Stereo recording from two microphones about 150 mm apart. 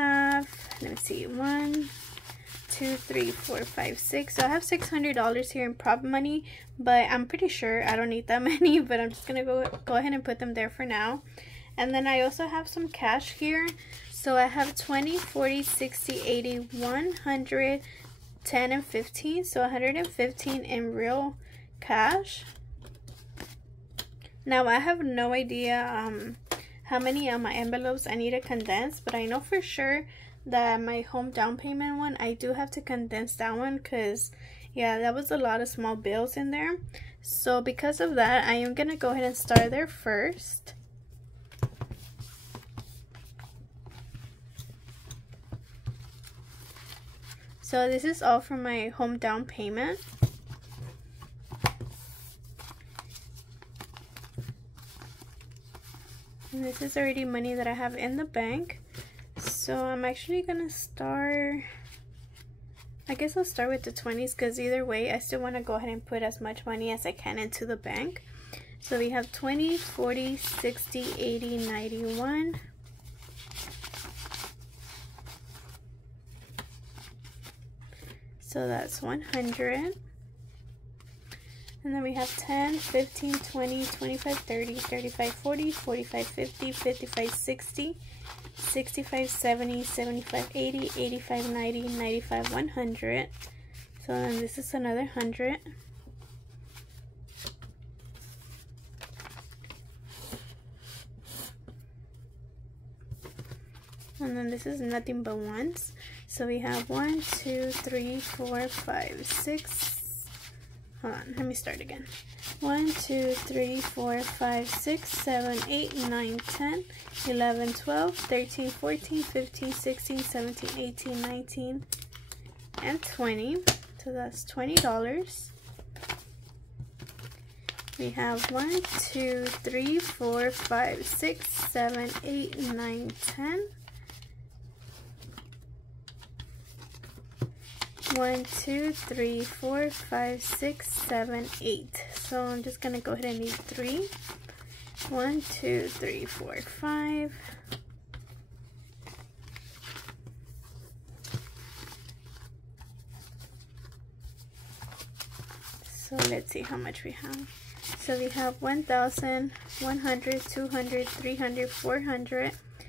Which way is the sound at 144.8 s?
Centre (ahead or behind).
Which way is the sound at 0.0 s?
10° left (ahead or behind).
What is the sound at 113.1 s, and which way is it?
Speech, 30° right (ahead or behind).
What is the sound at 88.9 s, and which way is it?
Speech, 15° right (ahead or behind).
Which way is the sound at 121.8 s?
10° left (ahead or behind).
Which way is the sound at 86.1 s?
5° right (ahead or behind).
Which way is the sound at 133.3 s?
15° left (ahead or behind).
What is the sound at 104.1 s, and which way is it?
Speech, centre (ahead or behind).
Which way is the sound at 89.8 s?
Centre (ahead or behind).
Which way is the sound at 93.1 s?
10° right (ahead or behind).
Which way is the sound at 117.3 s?
15° right (ahead or behind).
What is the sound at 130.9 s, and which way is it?
Speech, 5° right (ahead or behind).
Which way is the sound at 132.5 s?
5° left (ahead or behind).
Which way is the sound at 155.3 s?
Centre (ahead or behind).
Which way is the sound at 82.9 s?
15° right (ahead or behind).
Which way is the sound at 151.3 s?
Centre (ahead or behind).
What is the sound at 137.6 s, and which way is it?
Shuffling cards, centre (ahead or behind).